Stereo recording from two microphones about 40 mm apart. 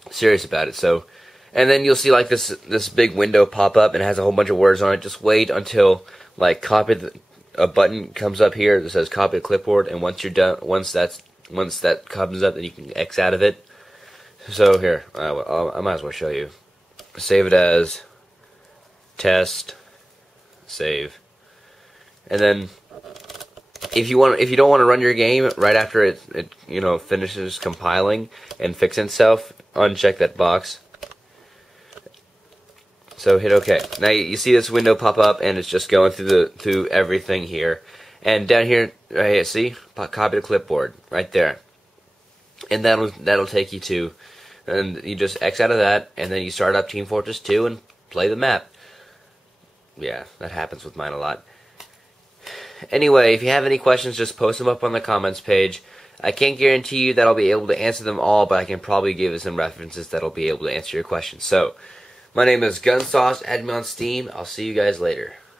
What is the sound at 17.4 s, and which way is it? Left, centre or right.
Speech, centre.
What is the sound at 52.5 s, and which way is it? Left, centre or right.
Speech, centre.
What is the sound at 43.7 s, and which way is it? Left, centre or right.
Speech, centre.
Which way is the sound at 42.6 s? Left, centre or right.
Centre.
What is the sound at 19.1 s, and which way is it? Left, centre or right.
Speech, centre.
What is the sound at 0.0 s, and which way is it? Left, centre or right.
Speech, centre.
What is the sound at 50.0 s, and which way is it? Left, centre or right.
Speech, centre.